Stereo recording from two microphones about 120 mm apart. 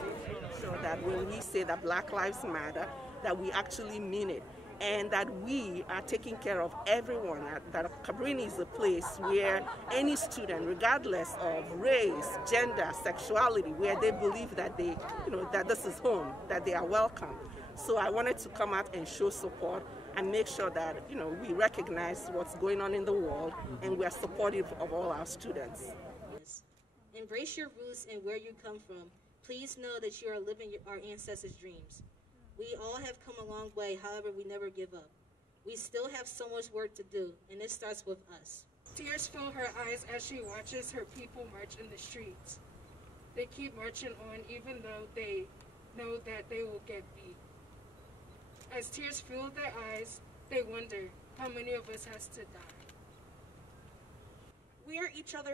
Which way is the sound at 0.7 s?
Centre (ahead or behind).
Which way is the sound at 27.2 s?
20° right (ahead or behind).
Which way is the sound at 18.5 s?
Centre (ahead or behind).